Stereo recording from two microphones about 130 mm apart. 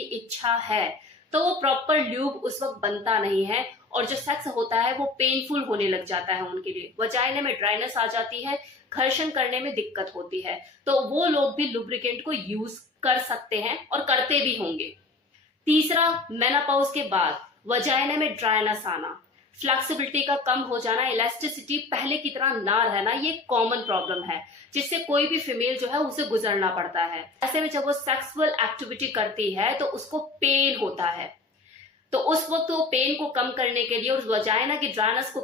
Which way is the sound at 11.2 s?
55° right (ahead or behind).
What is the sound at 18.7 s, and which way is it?
A woman's voice, 30° right (ahead or behind).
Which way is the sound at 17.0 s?
45° right (ahead or behind).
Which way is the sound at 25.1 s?
50° right (ahead or behind).